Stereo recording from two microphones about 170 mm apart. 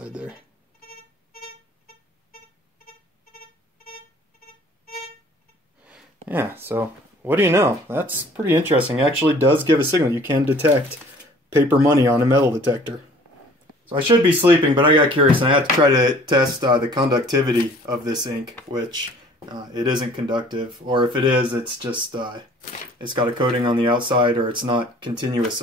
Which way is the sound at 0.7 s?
60° left (ahead or behind).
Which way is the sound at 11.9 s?
15° right (ahead or behind).